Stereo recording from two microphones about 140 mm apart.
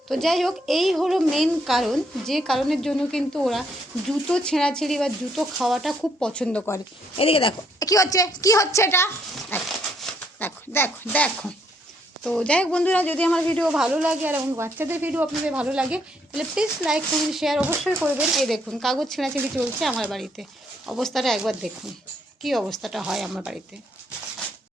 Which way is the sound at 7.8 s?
25° left (ahead or behind).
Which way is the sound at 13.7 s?
5° right (ahead or behind).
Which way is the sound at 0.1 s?
Centre (ahead or behind).